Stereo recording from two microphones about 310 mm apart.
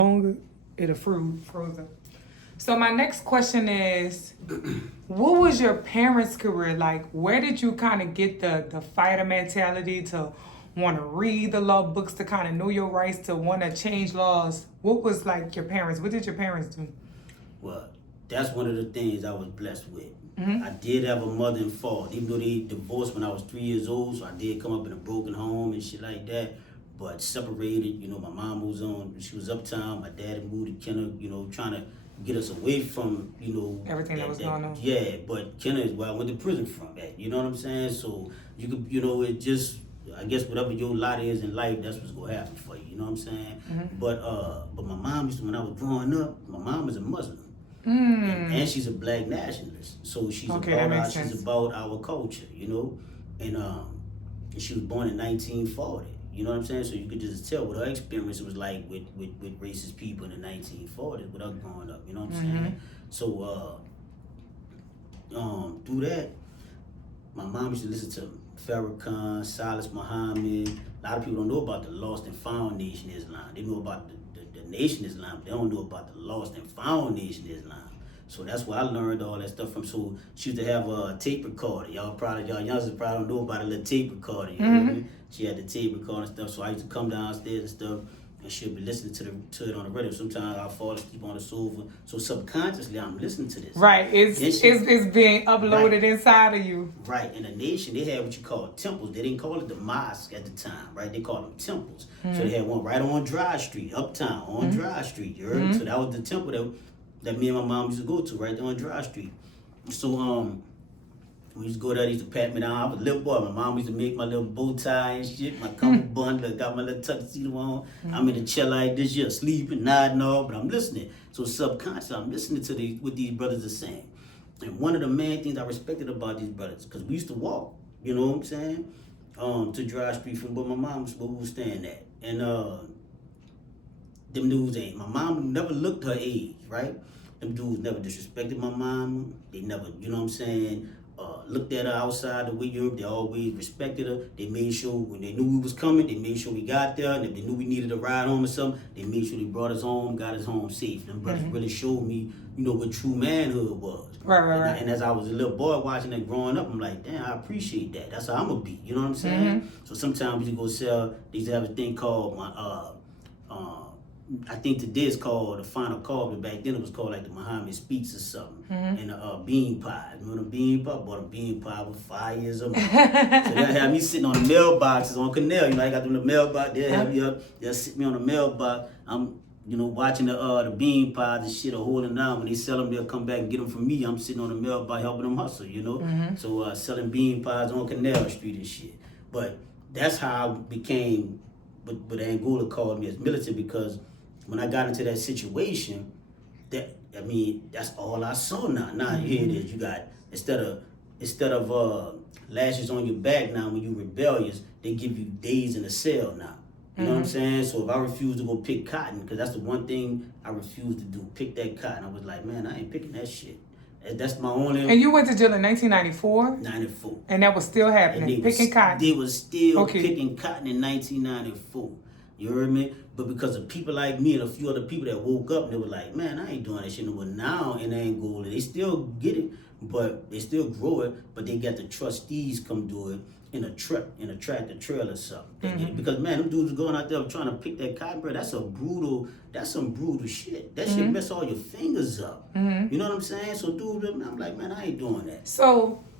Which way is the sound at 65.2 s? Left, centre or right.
Centre.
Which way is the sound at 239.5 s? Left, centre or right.
Centre.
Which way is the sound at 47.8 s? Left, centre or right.
Centre.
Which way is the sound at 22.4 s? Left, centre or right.
Centre.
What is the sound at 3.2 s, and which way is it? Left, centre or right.
Speech, centre.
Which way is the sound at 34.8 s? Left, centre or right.
Centre.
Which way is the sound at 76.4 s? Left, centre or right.
Centre.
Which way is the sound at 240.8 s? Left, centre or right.
Centre.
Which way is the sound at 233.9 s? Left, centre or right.
Centre.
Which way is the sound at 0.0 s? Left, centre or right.
Right.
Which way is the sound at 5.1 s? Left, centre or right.
Centre.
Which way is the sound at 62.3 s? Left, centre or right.
Centre.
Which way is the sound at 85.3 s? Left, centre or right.
Centre.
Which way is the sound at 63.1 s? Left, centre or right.
Centre.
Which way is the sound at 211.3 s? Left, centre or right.
Centre.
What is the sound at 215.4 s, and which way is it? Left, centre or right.
Speech, centre.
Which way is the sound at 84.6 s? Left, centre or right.
Centre.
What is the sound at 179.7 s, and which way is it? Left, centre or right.
Speech, centre.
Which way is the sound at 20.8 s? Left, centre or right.
Centre.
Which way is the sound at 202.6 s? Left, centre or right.
Centre.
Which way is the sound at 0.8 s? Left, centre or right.
Right.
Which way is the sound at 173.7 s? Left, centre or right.
Centre.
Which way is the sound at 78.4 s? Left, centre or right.
Centre.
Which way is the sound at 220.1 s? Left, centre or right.
Centre.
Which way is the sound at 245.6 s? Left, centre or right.
Centre.